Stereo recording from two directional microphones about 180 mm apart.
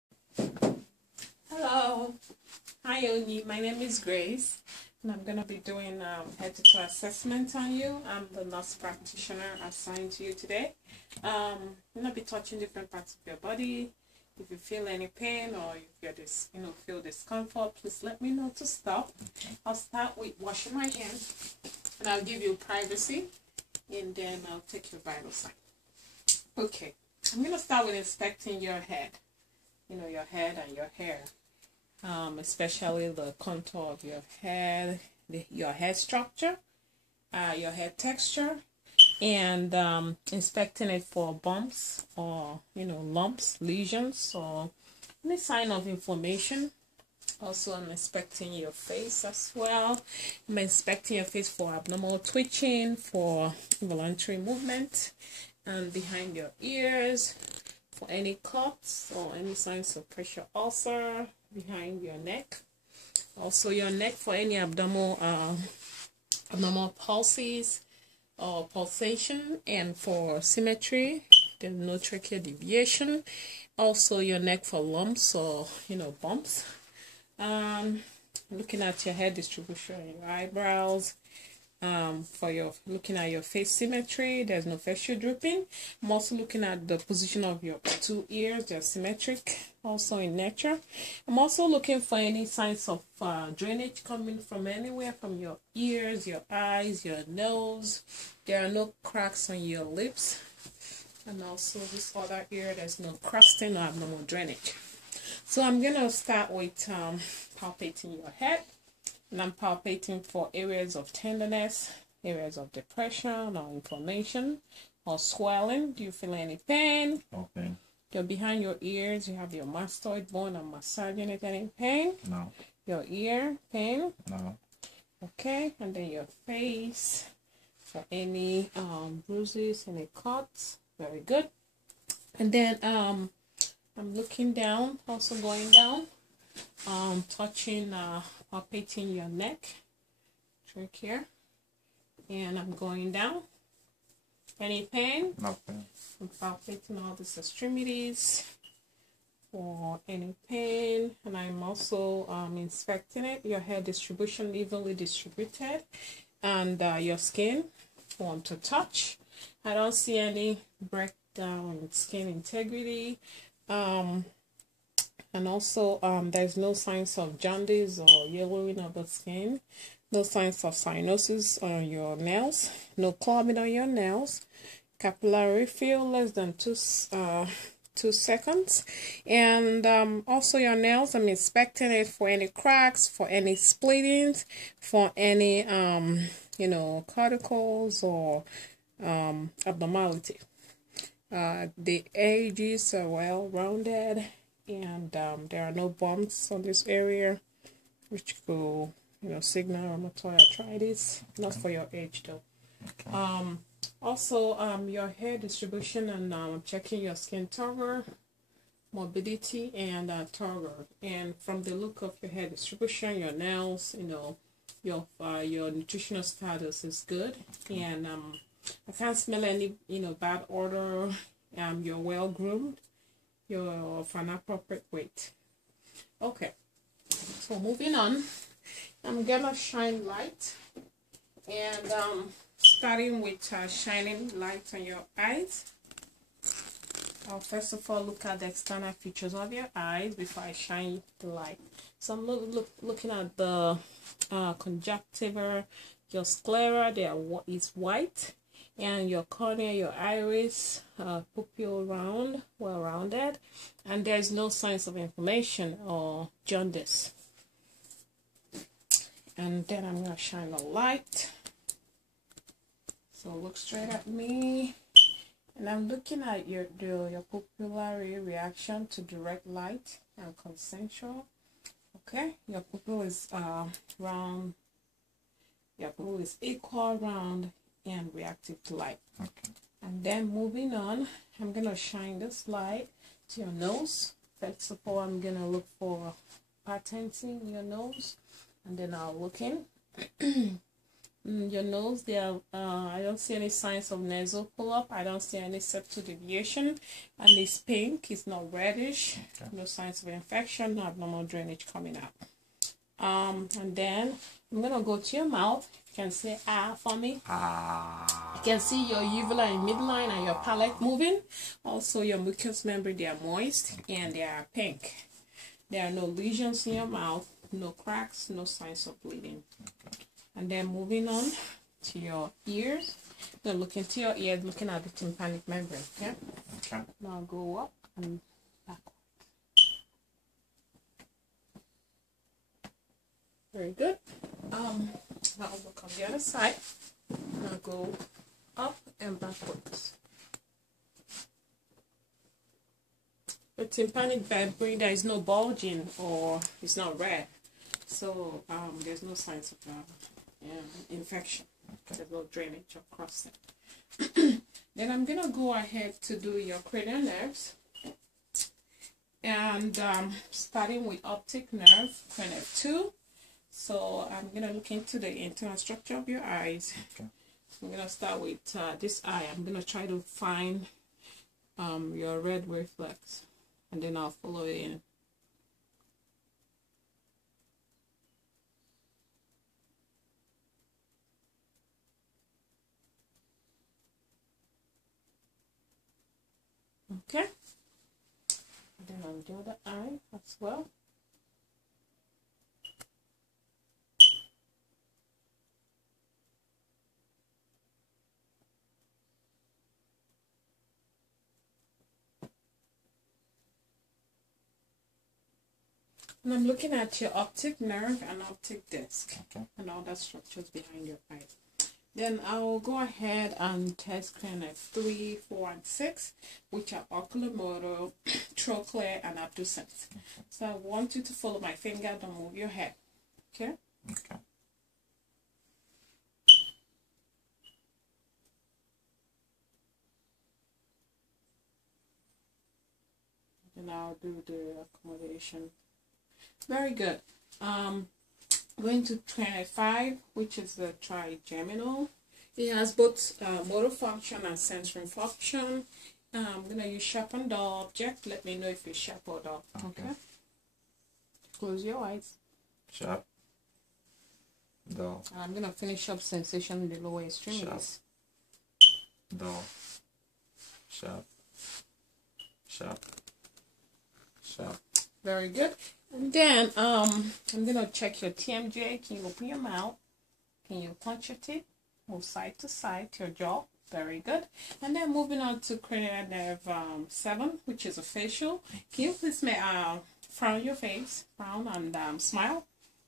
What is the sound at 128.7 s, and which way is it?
Speech, 35° right (ahead or behind).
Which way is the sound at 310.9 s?
45° right (ahead or behind).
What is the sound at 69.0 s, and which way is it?
Speech, 45° right (ahead or behind).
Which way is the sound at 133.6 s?
55° right (ahead or behind).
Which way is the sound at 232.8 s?
65° right (ahead or behind).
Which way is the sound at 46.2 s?
45° right (ahead or behind).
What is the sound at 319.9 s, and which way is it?
Speech, 40° right (ahead or behind).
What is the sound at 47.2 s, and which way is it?
Speech, 30° right (ahead or behind).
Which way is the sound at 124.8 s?
30° right (ahead or behind).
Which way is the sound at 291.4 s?
20° right (ahead or behind).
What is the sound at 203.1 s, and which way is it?
Speech, 40° right (ahead or behind).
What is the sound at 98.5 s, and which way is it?
Speech, 60° right (ahead or behind).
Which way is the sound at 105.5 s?
50° right (ahead or behind).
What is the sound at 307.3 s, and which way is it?
Speech, 5° right (ahead or behind).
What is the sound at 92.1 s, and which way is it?
Speech, 35° right (ahead or behind).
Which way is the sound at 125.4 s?
30° right (ahead or behind).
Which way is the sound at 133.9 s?
45° right (ahead or behind).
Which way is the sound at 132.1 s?
60° right (ahead or behind).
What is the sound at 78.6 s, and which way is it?
Speech, 55° right (ahead or behind).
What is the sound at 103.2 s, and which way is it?
Speech, 55° right (ahead or behind).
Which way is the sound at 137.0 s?
40° right (ahead or behind).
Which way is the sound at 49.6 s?
45° right (ahead or behind).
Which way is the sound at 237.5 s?
30° right (ahead or behind).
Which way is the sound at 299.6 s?
45° right (ahead or behind).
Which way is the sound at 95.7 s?
45° right (ahead or behind).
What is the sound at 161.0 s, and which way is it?
Speech, 30° right (ahead or behind).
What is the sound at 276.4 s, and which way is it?
Speech, 35° right (ahead or behind).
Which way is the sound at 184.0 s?
55° right (ahead or behind).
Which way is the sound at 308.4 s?
25° right (ahead or behind).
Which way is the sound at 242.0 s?
35° right (ahead or behind).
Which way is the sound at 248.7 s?
40° right (ahead or behind).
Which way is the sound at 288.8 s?
15° right (ahead or behind).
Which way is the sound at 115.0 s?
35° right (ahead or behind).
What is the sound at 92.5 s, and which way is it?
Speech, 20° right (ahead or behind).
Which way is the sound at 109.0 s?
35° right (ahead or behind).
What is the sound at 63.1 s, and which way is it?
Speech, 70° right (ahead or behind).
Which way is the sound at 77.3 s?
50° right (ahead or behind).